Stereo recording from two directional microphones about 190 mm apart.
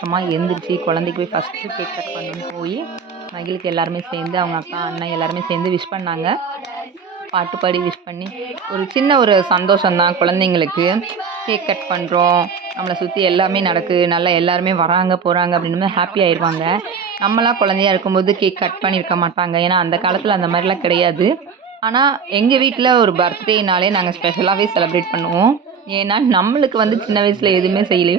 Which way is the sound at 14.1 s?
25° right (ahead or behind).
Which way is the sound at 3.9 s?
25° right (ahead or behind).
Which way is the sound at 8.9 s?
25° right (ahead or behind).